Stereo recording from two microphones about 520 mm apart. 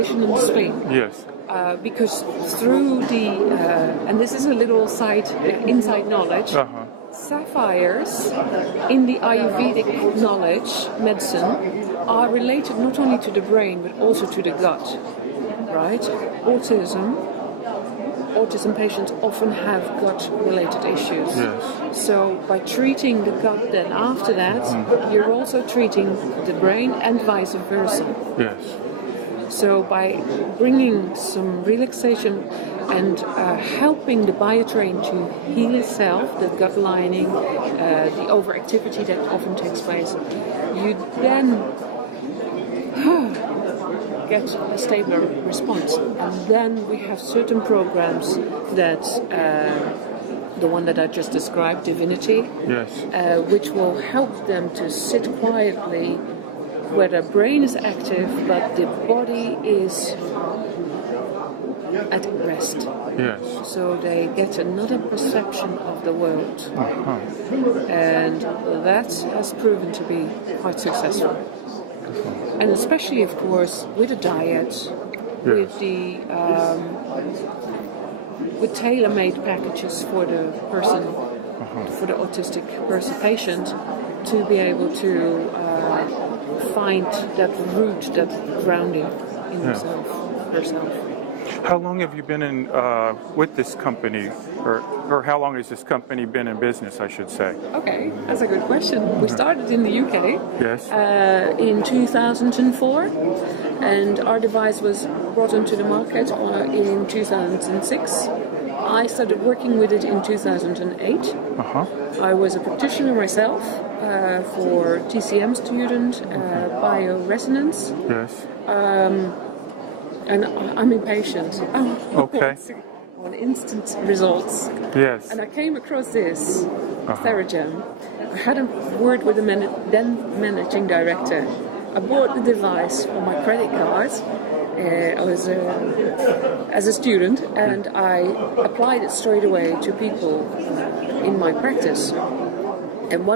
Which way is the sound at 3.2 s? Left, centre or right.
Right.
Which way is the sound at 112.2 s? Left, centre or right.
Right.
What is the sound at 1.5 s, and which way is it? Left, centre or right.
Speech, right.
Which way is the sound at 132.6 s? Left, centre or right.
Centre.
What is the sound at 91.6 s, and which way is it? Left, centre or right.
A man's voice, right.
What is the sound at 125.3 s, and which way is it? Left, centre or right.
Speech, right.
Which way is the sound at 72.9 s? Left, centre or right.
Right.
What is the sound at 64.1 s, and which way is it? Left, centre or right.
Speech, right.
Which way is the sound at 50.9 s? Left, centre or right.
Right.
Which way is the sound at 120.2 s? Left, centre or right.
Right.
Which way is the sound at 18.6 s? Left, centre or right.
Right.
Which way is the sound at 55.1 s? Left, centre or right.
Right.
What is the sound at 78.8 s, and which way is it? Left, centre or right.
Speech, right.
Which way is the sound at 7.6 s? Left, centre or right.
Right.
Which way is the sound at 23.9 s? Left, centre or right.
Right.